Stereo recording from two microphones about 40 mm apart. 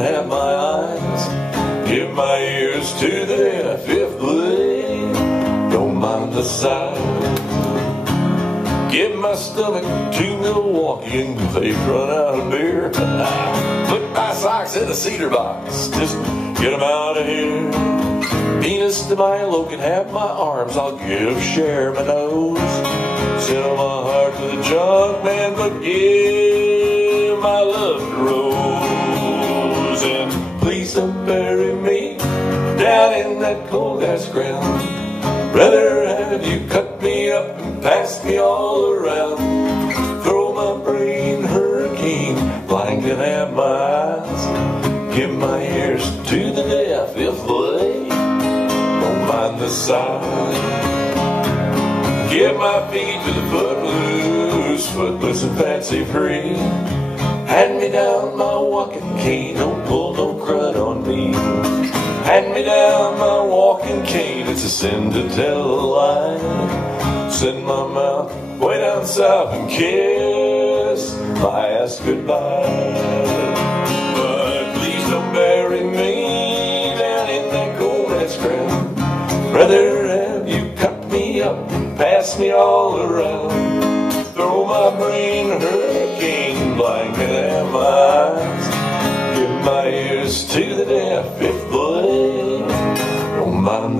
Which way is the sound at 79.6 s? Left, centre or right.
Left.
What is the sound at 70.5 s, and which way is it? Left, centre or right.
Music, centre.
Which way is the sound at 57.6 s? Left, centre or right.
Left.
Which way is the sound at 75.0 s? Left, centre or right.
Centre.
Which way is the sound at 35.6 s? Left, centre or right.
Left.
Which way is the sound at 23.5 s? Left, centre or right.
Centre.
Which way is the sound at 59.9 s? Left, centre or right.
Left.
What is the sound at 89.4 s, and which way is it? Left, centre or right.
Music, left.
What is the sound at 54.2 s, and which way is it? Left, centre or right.
Music, left.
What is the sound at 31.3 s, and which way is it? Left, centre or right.
Music, centre.